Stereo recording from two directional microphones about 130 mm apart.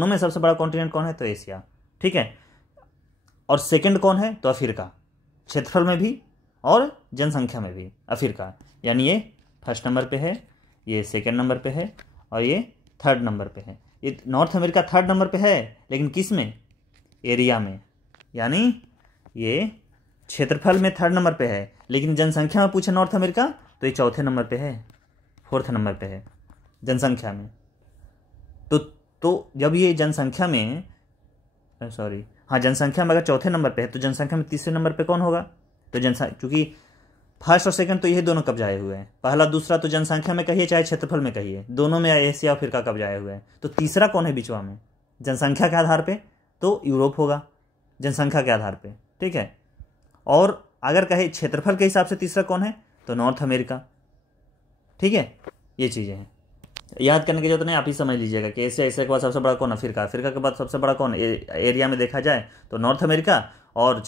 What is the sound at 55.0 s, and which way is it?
Speech, 25° left (ahead or behind).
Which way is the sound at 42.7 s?
25° left (ahead or behind).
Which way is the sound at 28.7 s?
20° left (ahead or behind).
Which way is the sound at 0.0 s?
25° left (ahead or behind).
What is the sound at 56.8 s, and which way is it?
Speech, 35° left (ahead or behind).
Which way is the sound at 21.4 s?
25° left (ahead or behind).